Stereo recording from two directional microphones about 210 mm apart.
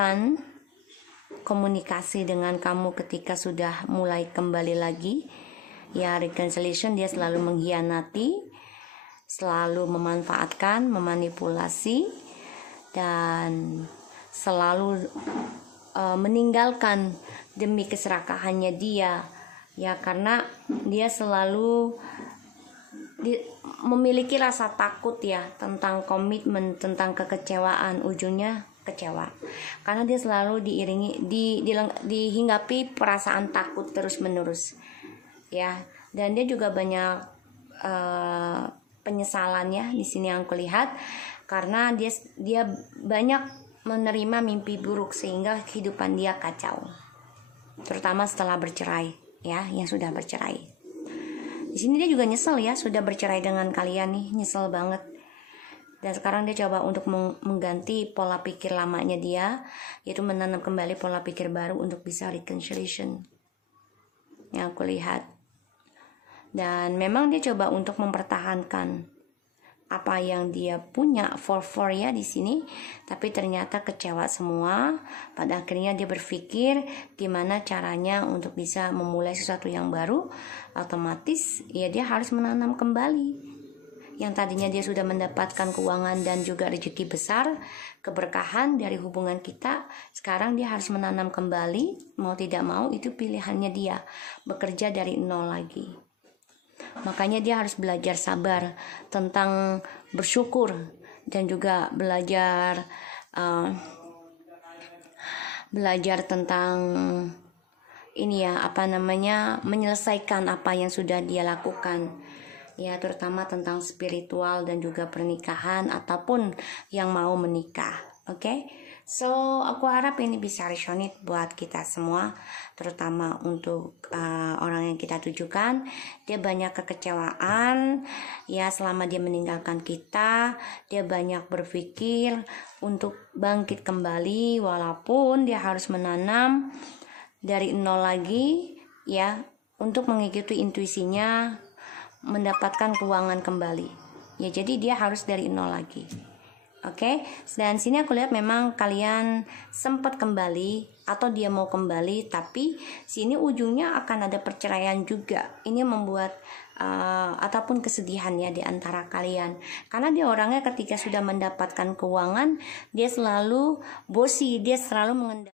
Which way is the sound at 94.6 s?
45° left (ahead or behind).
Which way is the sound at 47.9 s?
40° left (ahead or behind).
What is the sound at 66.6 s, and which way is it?
Speech, 45° left (ahead or behind).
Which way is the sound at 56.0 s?
40° left (ahead or behind).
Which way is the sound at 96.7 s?
45° left (ahead or behind).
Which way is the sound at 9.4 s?
45° left (ahead or behind).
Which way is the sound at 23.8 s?
50° left (ahead or behind).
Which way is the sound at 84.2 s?
45° left (ahead or behind).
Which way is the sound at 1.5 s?
45° left (ahead or behind).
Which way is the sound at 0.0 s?
45° left (ahead or behind).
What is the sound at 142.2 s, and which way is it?
A woman's voice, 45° left (ahead or behind).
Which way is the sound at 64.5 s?
40° left (ahead or behind).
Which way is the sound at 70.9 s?
45° left (ahead or behind).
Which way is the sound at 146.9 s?
40° left (ahead or behind).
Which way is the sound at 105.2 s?
50° left (ahead or behind).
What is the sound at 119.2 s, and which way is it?
Speech, 35° left (ahead or behind).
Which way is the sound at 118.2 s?
45° left (ahead or behind).